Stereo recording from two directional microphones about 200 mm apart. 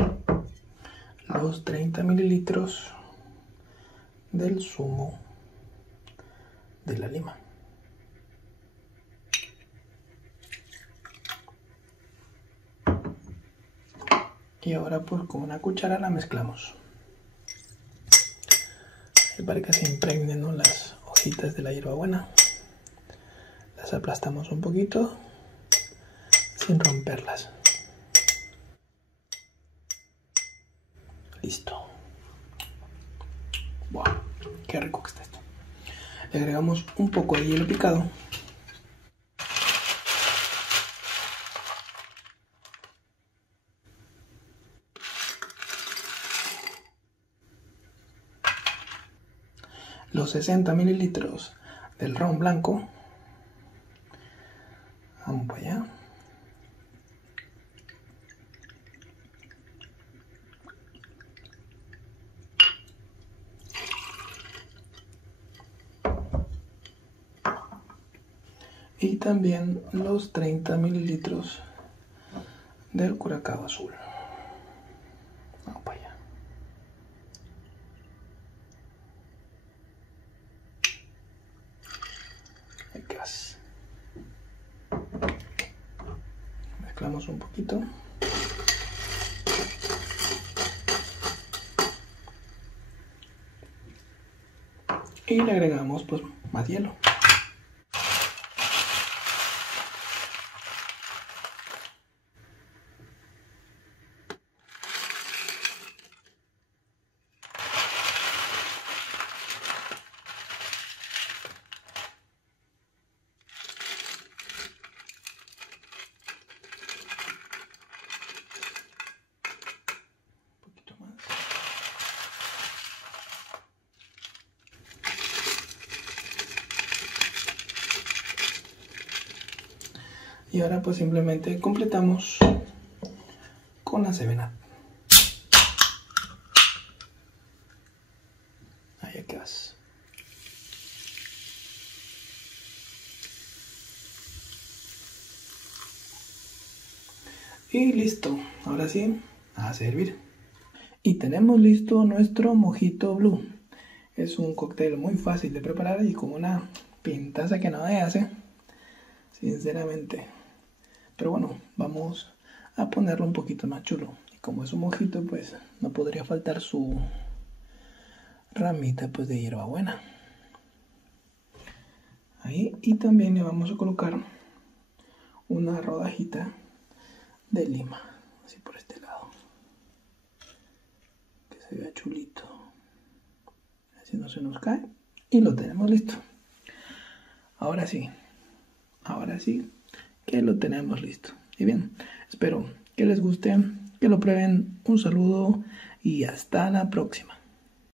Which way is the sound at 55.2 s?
10° left (ahead or behind).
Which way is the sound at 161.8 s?
Centre (ahead or behind).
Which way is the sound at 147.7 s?
5° left (ahead or behind).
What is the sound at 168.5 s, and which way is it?
Speech, centre (ahead or behind).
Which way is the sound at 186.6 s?
5° right (ahead or behind).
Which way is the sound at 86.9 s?
15° left (ahead or behind).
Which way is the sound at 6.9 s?
15° left (ahead or behind).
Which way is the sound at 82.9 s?
5° left (ahead or behind).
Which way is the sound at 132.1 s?
5° left (ahead or behind).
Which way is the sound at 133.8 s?
5° left (ahead or behind).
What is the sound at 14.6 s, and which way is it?
Speech, 5° left (ahead or behind).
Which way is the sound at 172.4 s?
5° right (ahead or behind).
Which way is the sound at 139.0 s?
15° left (ahead or behind).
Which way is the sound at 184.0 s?
15° right (ahead or behind).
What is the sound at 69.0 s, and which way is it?
Speech, centre (ahead or behind).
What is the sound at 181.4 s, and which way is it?
Speech, 15° right (ahead or behind).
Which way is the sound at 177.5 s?
15° right (ahead or behind).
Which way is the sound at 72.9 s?
5° left (ahead or behind).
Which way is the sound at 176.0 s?
10° right (ahead or behind).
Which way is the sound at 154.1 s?
10° right (ahead or behind).